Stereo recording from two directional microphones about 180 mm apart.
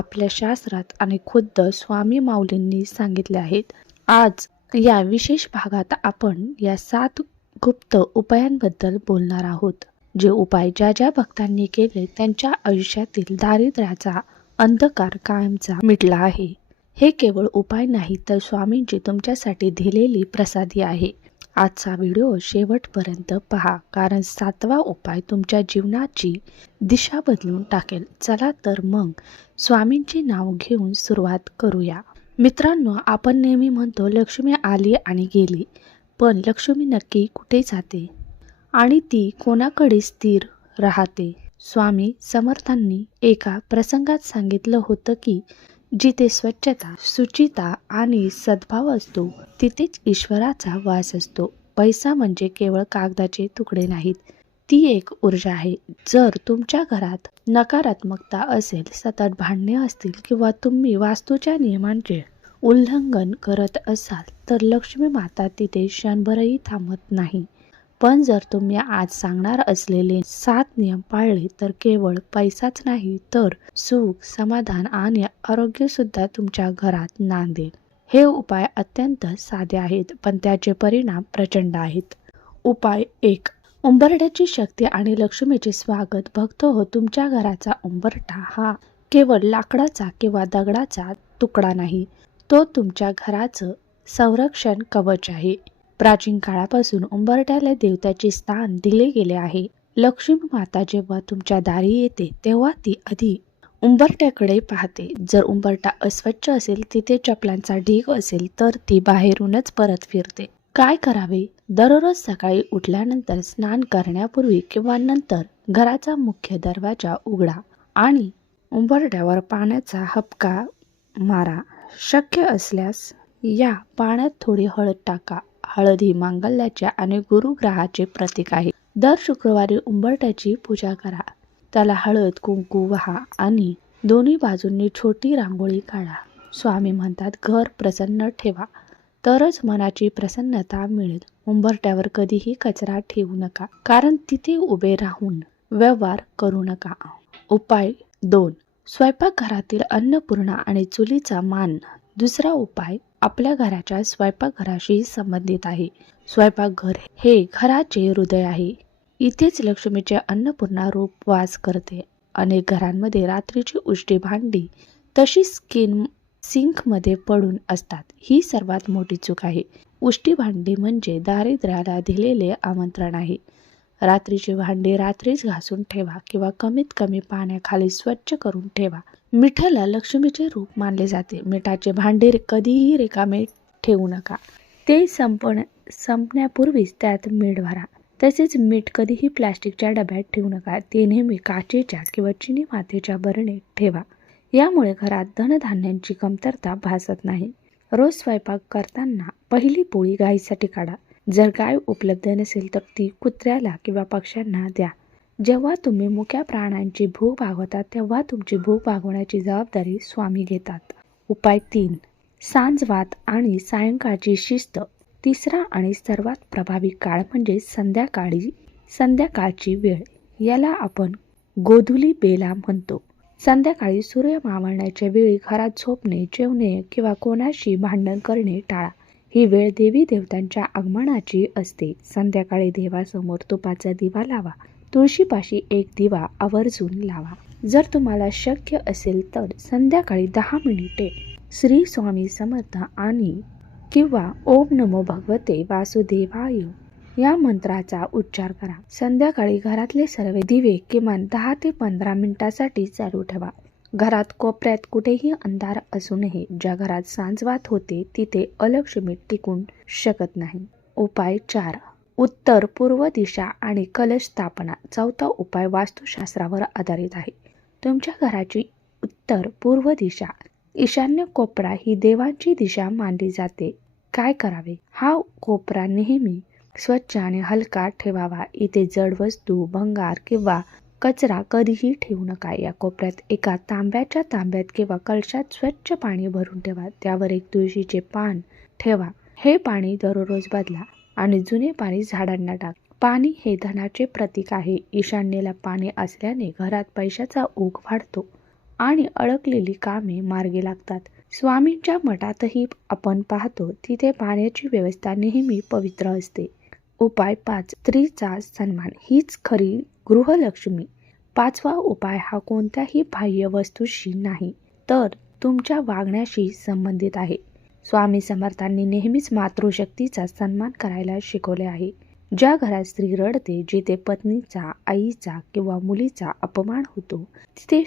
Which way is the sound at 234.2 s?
25° left (ahead or behind).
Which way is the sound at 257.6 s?
15° left (ahead or behind).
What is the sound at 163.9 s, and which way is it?
A woman's voice, 35° left (ahead or behind).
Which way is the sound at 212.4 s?
30° left (ahead or behind).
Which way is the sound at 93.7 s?
35° left (ahead or behind).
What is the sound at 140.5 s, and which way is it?
A woman's voice, 35° left (ahead or behind).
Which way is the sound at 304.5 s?
15° left (ahead or behind).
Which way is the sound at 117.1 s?
35° left (ahead or behind).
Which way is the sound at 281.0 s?
15° left (ahead or behind).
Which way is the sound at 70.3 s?
45° left (ahead or behind).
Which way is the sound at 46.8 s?
35° left (ahead or behind).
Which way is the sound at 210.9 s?
30° left (ahead or behind).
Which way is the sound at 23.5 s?
45° left (ahead or behind).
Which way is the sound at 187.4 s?
30° left (ahead or behind).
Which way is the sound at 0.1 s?
40° left (ahead or behind).